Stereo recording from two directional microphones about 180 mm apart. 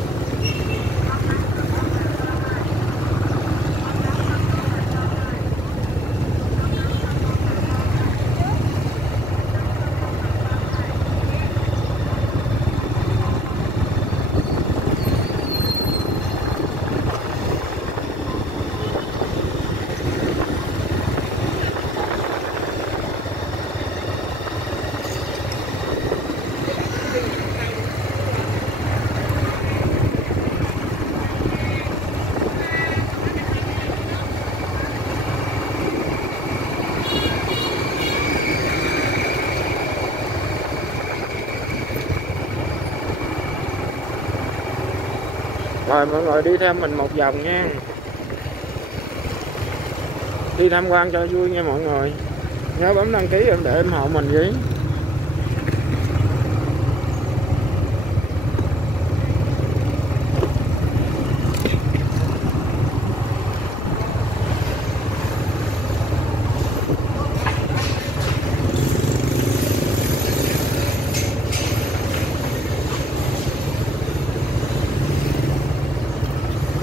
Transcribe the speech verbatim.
Rồi mọi người đi theo mình một vòng nha. Đi tham quan cho vui nha mọi người. Nhớ bấm đăng ký để ủng hộ mình với.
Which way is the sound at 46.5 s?
25° right (ahead or behind).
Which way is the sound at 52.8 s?
45° right (ahead or behind).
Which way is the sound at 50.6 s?
30° right (ahead or behind).